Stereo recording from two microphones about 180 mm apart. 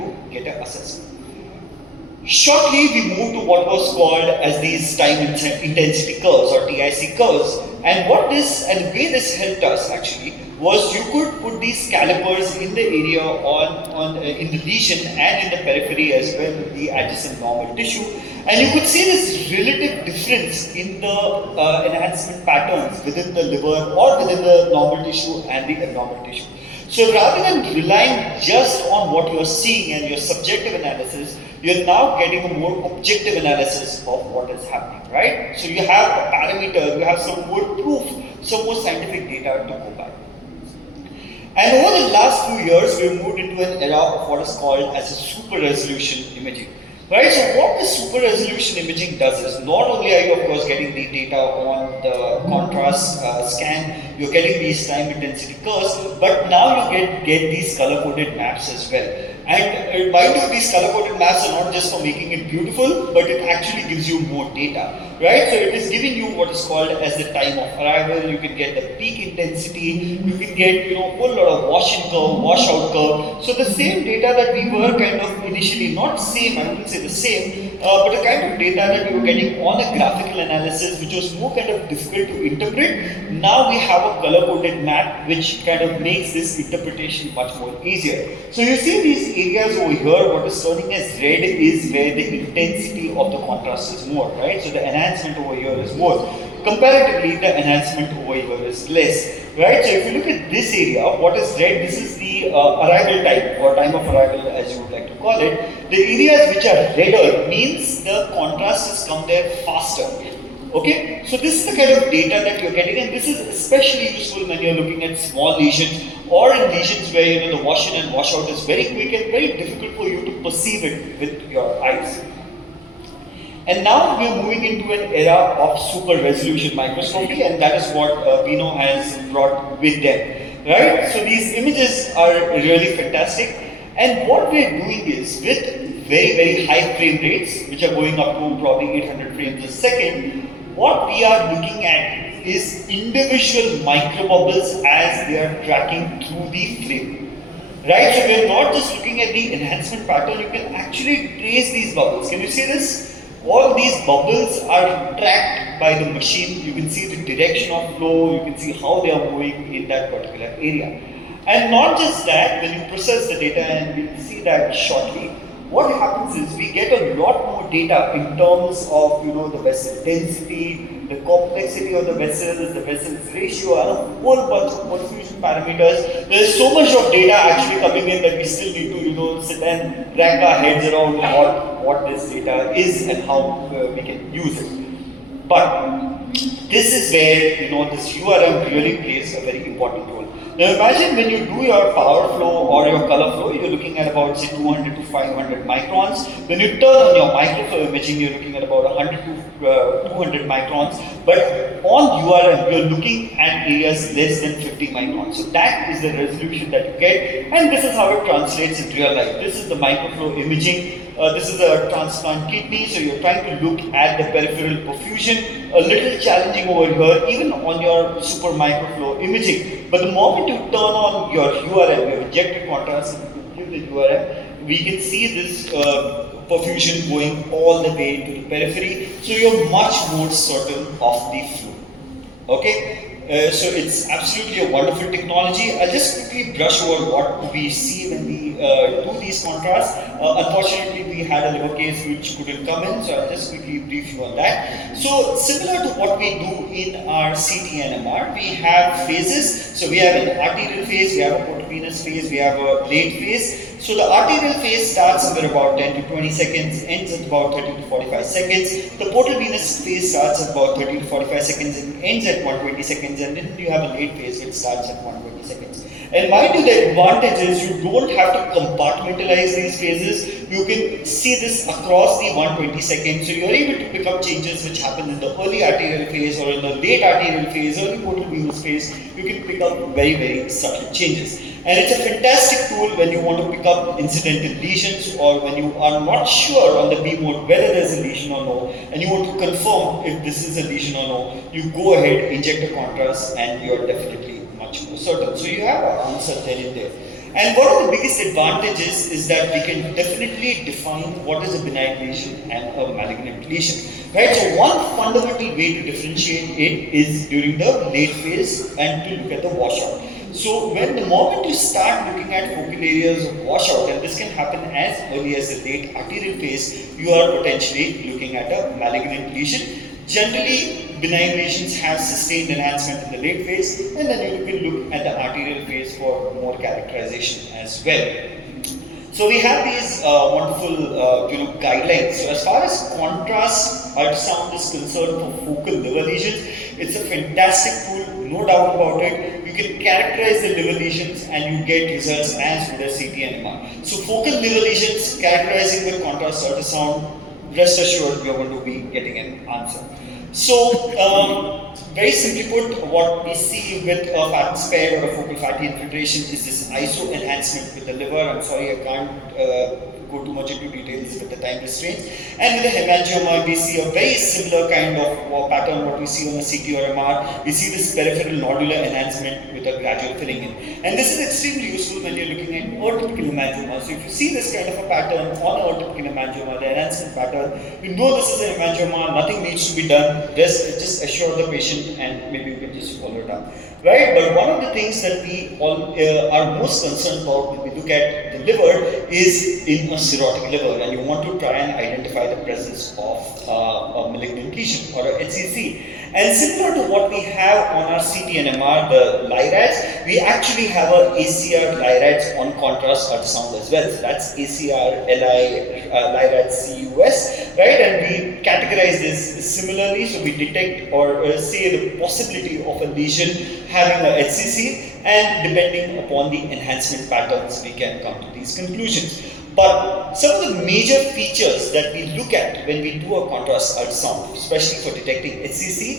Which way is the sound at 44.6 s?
50° right (ahead or behind).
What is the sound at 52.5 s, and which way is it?
A man's voice, 45° right (ahead or behind).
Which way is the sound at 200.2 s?
35° right (ahead or behind).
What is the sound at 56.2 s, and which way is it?
A man's voice, 45° right (ahead or behind).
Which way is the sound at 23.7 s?
40° right (ahead or behind).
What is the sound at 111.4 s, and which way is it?
A man's voice, 35° right (ahead or behind).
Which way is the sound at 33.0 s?
40° right (ahead or behind).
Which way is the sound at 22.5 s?
40° right (ahead or behind).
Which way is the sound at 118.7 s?
40° right (ahead or behind).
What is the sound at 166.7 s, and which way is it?
Music, 35° right (ahead or behind).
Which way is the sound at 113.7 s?
35° right (ahead or behind).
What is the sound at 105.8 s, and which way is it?
A man's voice, 35° right (ahead or behind).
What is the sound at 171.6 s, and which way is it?
A man's voice, 35° right (ahead or behind).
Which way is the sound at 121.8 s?
40° right (ahead or behind).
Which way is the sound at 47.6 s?
45° right (ahead or behind).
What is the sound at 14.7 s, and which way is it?
A man's voice, 40° right (ahead or behind).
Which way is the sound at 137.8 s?
40° right (ahead or behind).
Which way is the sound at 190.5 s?
35° right (ahead or behind).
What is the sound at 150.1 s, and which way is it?
A woman's voice, 40° right (ahead or behind).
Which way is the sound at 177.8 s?
35° right (ahead or behind).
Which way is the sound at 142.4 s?
40° right (ahead or behind).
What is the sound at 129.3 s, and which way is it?
A man's voice, 35° right (ahead or behind).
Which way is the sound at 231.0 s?
35° right (ahead or behind).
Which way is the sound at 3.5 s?
40° right (ahead or behind).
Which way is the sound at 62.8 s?
40° right (ahead or behind).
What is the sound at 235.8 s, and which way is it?
A man's voice, 40° right (ahead or behind).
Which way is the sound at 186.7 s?
35° right (ahead or behind).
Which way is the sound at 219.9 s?
35° right (ahead or behind).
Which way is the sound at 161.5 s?
40° right (ahead or behind).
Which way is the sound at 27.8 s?
40° right (ahead or behind).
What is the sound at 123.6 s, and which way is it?
A man's voice, 35° right (ahead or behind).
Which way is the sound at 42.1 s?
45° right (ahead or behind).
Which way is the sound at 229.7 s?
45° right (ahead or behind).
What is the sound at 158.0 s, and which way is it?
A woman's voice, 40° right (ahead or behind).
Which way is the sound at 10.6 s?
40° right (ahead or behind).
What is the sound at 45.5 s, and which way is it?
A man's voice, 40° right (ahead or behind).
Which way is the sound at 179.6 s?
35° right (ahead or behind).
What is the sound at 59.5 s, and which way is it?
A man's voice, 40° right (ahead or behind).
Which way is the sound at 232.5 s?
40° right (ahead or behind).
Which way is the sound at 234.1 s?
45° right (ahead or behind).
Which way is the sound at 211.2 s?
35° right (ahead or behind).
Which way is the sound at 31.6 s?
40° right (ahead or behind).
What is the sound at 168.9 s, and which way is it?
A man's voice, 35° right (ahead or behind).